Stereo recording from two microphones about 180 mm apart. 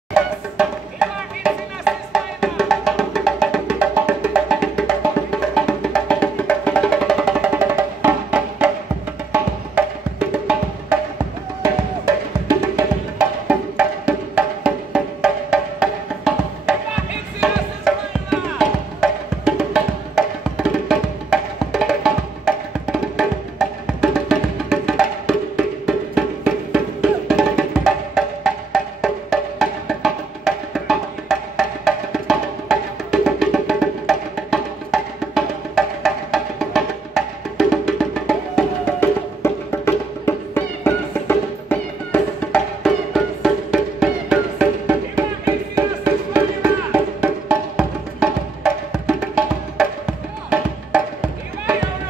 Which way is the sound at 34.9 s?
Centre (ahead or behind).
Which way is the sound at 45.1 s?
15° right (ahead or behind).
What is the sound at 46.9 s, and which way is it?
Music, 5° right (ahead or behind).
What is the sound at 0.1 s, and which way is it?
Music, 5° right (ahead or behind).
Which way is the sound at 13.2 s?
10° right (ahead or behind).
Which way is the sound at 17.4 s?
Centre (ahead or behind).